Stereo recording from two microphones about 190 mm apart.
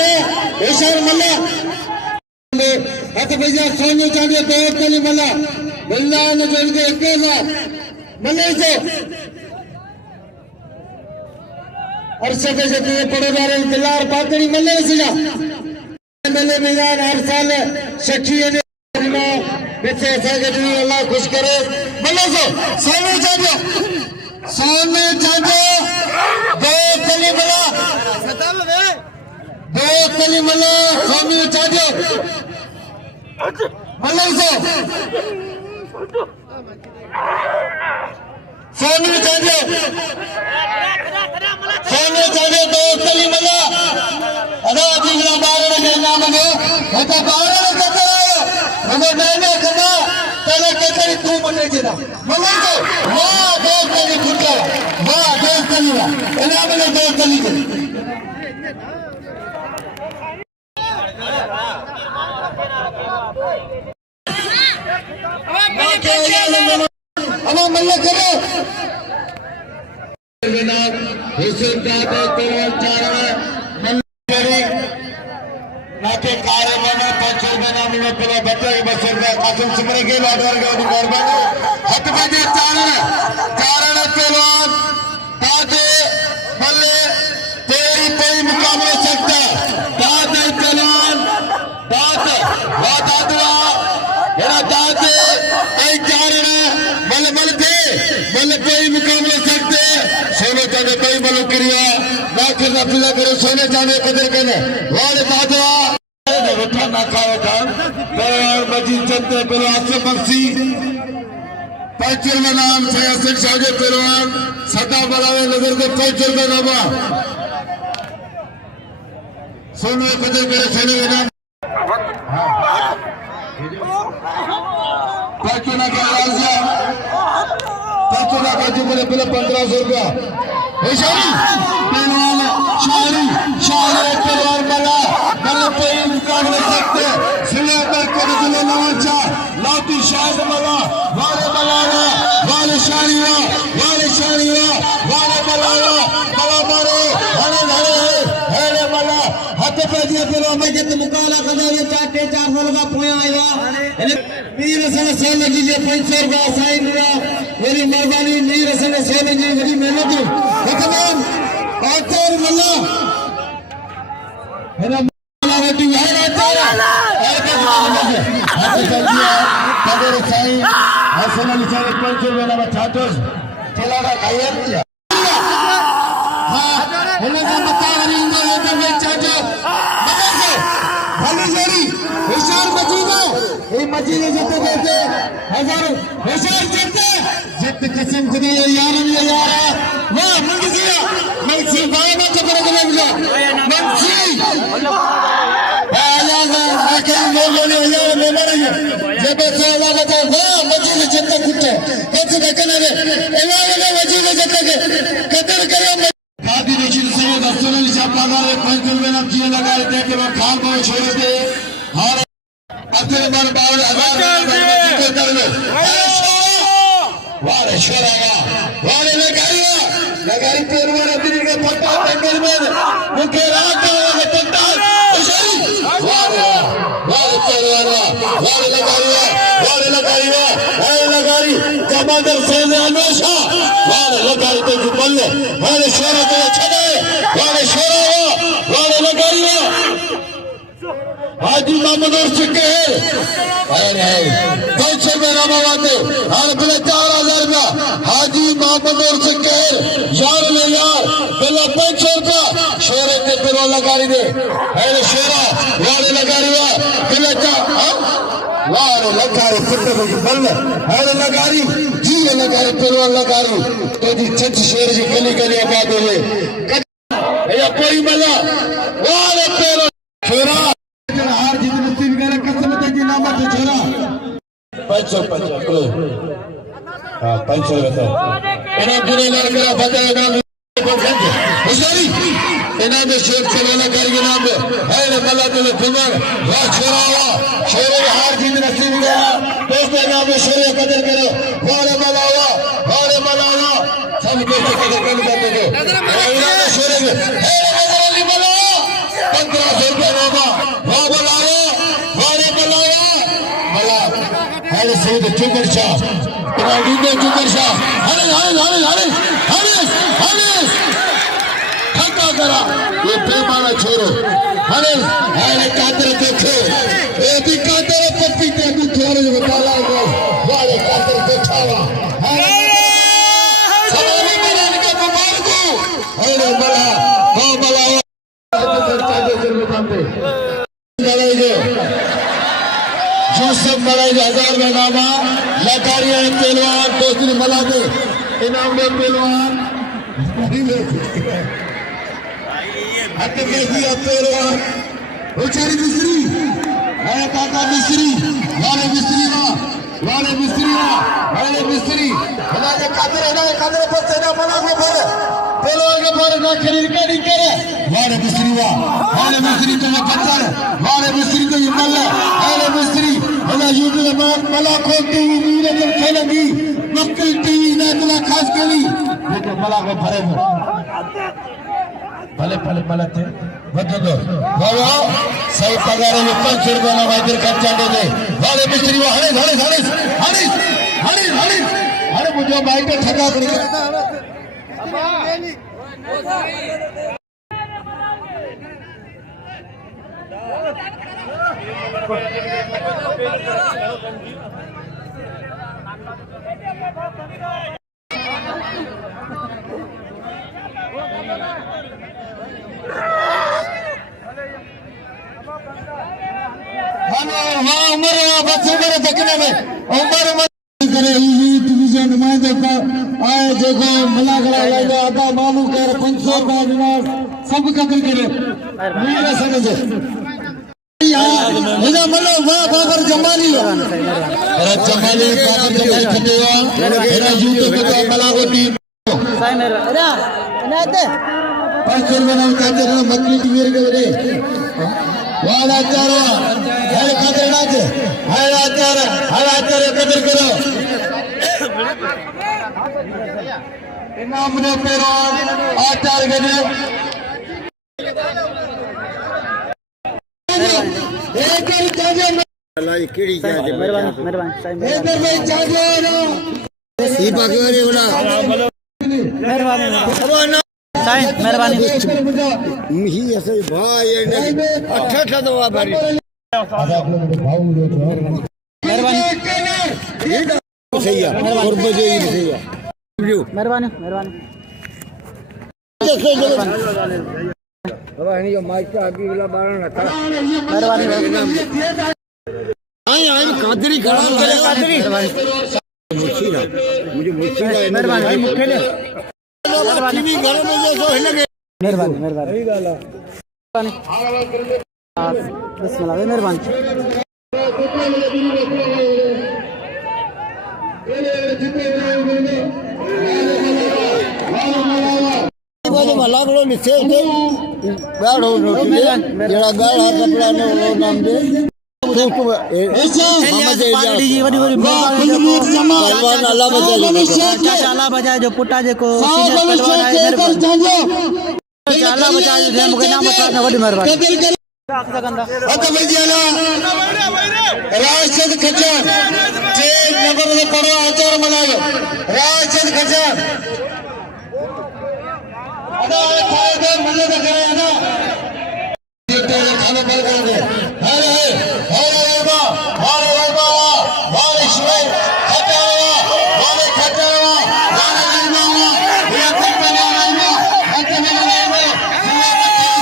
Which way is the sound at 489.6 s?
15° left (ahead or behind).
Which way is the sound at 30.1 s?
25° left (ahead or behind).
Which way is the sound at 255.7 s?
35° right (ahead or behind).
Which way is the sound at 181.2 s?
15° right (ahead or behind).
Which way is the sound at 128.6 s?
20° left (ahead or behind).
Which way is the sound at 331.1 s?
45° right (ahead or behind).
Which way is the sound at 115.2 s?
50° left (ahead or behind).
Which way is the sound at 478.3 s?
60° right (ahead or behind).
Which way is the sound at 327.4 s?
30° right (ahead or behind).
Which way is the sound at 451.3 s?
65° right (ahead or behind).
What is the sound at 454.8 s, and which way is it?
A man's voice, 70° right (ahead or behind).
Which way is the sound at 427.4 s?
25° right (ahead or behind).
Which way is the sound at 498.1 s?
50° right (ahead or behind).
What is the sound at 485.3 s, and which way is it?
A man's voice, 30° left (ahead or behind).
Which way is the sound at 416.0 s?
30° right (ahead or behind).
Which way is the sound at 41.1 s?
25° right (ahead or behind).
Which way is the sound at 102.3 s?
65° left (ahead or behind).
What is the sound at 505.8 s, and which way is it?
Speech, 50° left (ahead or behind).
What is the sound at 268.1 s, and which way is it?
A man's voice, 30° right (ahead or behind).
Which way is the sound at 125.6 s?
25° left (ahead or behind).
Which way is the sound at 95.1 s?
80° left.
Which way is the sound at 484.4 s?
65° left (ahead or behind).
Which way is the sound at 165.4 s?
65° left (ahead or behind).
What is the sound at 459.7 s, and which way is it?
A man's voice, 70° right (ahead or behind).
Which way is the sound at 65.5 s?
40° left (ahead or behind).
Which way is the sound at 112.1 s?
45° left (ahead or behind).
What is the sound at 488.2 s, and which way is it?
A man's voice, 30° left (ahead or behind).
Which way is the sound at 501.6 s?
60° right (ahead or behind).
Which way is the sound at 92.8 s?
60° left (ahead or behind).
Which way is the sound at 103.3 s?
50° left (ahead or behind).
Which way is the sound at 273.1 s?
65° right (ahead or behind).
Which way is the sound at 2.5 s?
35° left (ahead or behind).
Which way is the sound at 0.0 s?
15° left (ahead or behind).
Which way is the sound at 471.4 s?
30° right (ahead or behind).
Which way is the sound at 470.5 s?
50° right (ahead or behind).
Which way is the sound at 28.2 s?
55° right (ahead or behind).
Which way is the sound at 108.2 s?
10° left (ahead or behind).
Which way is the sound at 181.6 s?
45° right (ahead or behind).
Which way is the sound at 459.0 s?
65° right (ahead or behind).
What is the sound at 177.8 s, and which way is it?
Music, 25° right (ahead or behind).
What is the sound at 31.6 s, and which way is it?
A man's voice, 65° left (ahead or behind).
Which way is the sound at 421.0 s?
Centre (ahead or behind).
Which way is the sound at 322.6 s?
65° left (ahead or behind).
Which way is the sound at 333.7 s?
35° right (ahead or behind).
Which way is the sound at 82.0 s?
50° left (ahead or behind).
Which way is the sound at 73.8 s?
40° left (ahead or behind).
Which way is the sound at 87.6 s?
90° left.